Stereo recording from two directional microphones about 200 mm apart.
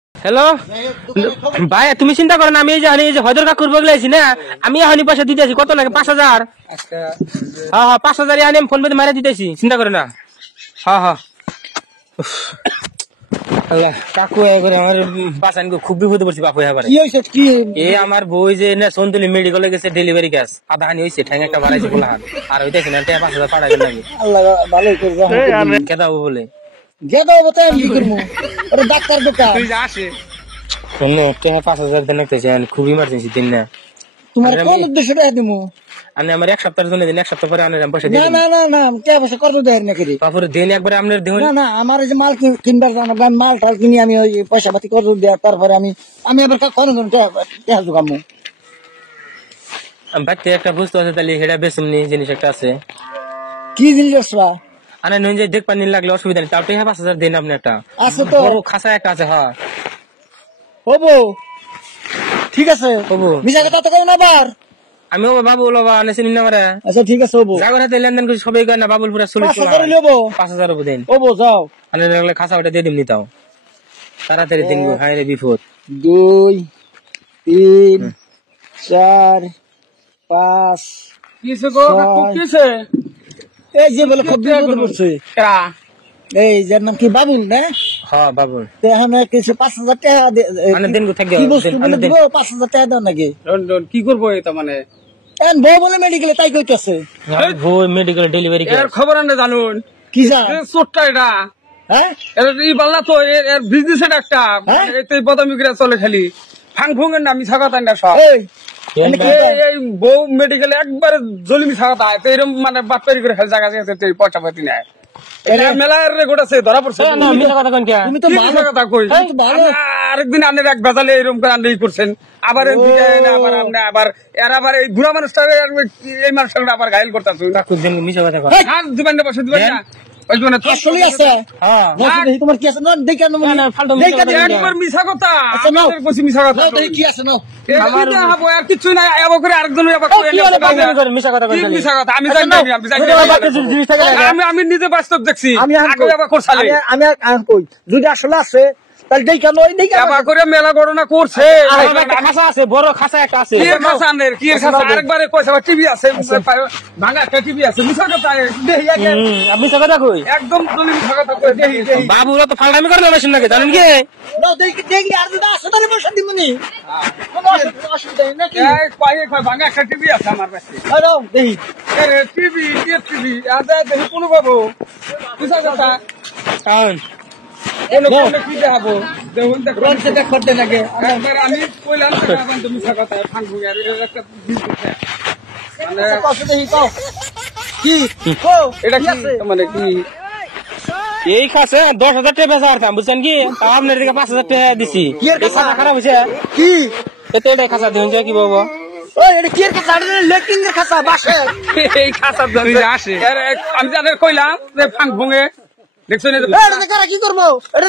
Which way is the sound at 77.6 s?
50° right (ahead or behind).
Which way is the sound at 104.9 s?
10° right (ahead or behind).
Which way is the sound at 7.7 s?
20° right (ahead or behind).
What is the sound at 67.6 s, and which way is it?
A man's voice, 55° right (ahead or behind).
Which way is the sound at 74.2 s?
50° right (ahead or behind).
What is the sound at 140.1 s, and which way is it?
Speech, 25° right (ahead or behind).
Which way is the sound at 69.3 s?
40° right (ahead or behind).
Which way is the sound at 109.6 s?
15° right (ahead or behind).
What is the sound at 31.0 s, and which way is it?
Speech, 40° right (ahead or behind).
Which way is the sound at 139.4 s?
Centre (ahead or behind).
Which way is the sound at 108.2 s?
45° right (ahead or behind).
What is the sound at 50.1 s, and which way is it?
Speech, 55° right (ahead or behind).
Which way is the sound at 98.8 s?
15° right (ahead or behind).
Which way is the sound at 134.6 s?
15° right (ahead or behind).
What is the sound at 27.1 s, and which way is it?
Speech, 45° right (ahead or behind).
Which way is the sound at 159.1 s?
25° right (ahead or behind).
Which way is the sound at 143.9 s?
20° right (ahead or behind).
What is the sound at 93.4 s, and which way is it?
A man's voice, centre (ahead or behind).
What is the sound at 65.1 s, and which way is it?
A man's voice, 60° right (ahead or behind).